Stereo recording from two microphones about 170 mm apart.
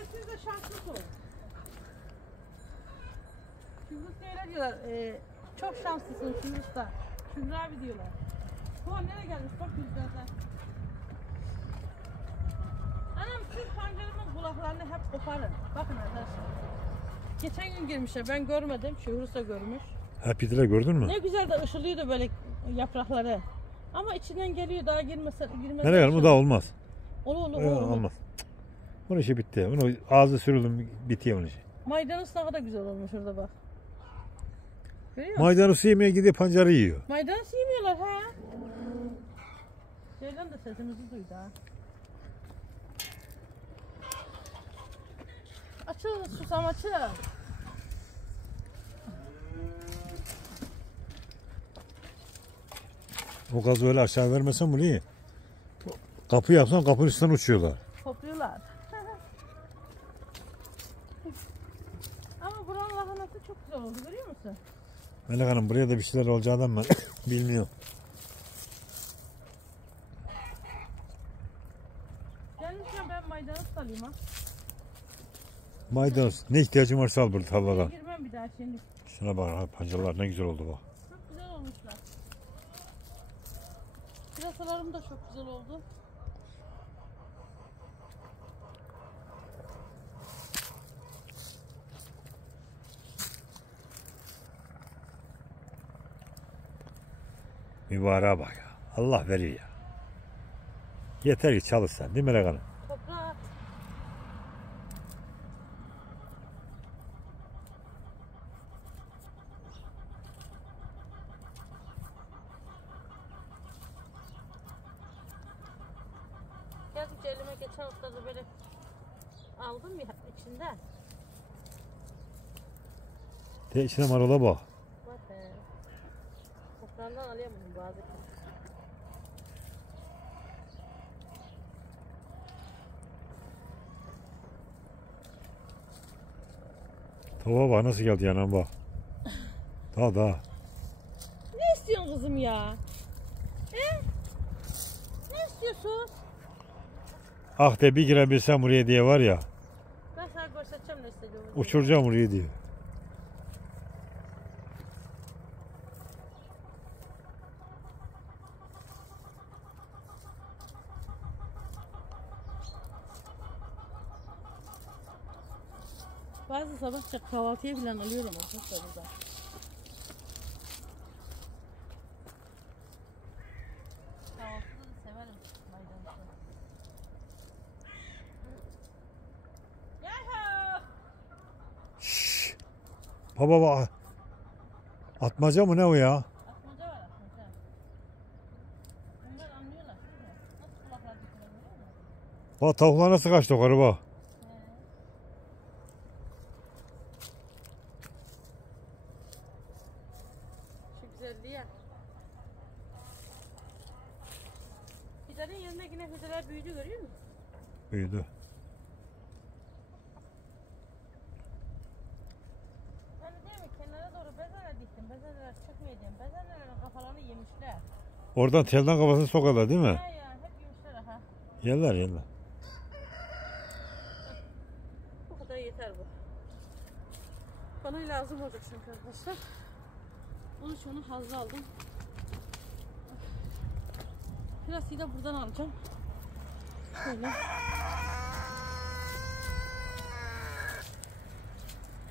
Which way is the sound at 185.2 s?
15° left (ahead or behind).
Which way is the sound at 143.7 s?
45° right (ahead or behind).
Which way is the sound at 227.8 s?
15° right (ahead or behind).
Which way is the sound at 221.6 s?
10° left (ahead or behind).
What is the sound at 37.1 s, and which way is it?
Speech, 65° right (ahead or behind).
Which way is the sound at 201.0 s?
20° right (ahead or behind).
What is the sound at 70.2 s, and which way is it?
Fowl, 60° right (ahead or behind).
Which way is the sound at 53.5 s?
25° left (ahead or behind).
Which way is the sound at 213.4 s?
20° right (ahead or behind).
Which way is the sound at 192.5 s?
20° left (ahead or behind).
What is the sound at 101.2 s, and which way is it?
Speech, 10° left (ahead or behind).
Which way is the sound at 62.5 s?
15° left (ahead or behind).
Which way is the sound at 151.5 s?
10° left (ahead or behind).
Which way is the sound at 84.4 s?
25° right (ahead or behind).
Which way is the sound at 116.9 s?
15° right (ahead or behind).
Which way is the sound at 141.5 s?
30° right (ahead or behind).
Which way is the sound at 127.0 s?
15° right (ahead or behind).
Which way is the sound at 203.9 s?
10° right (ahead or behind).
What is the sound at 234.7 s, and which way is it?
Speech, 30° right (ahead or behind).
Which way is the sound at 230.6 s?
30° right (ahead or behind).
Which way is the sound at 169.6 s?
25° right (ahead or behind).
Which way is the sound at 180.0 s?
25° right (ahead or behind).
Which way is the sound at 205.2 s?
10° right (ahead or behind).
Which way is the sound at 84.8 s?
35° right (ahead or behind).